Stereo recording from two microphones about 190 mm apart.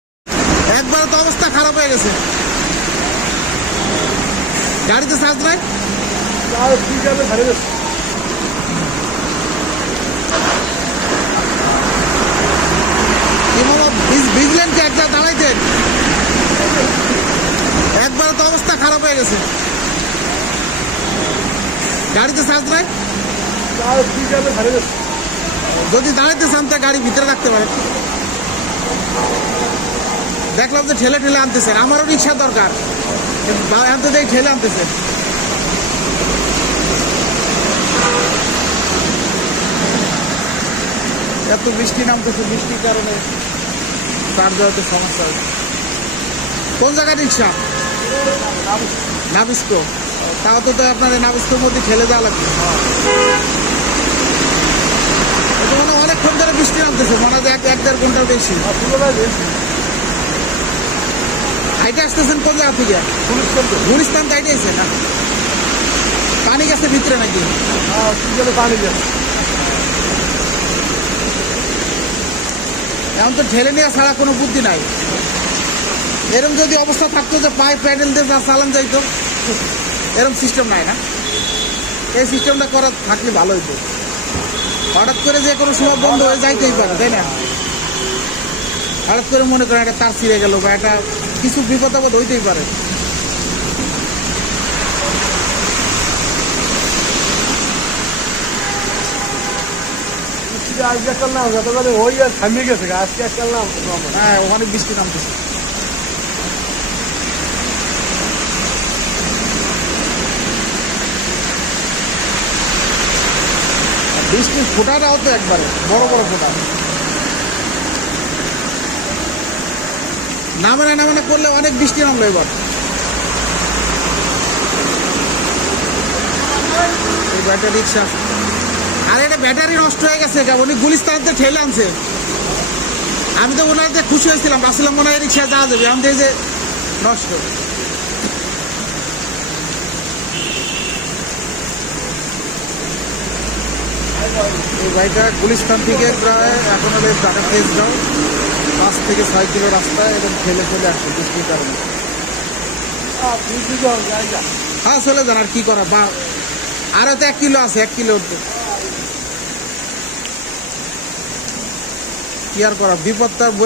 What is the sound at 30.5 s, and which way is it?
A man's voice, 70° left (ahead or behind).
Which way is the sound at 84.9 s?
60° left (ahead or behind).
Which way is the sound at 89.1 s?
55° left (ahead or behind).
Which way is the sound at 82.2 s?
60° left (ahead or behind).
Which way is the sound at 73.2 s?
60° left (ahead or behind).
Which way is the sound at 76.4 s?
55° left (ahead or behind).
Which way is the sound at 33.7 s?
70° left (ahead or behind).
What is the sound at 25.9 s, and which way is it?
A man's voice, 65° left (ahead or behind).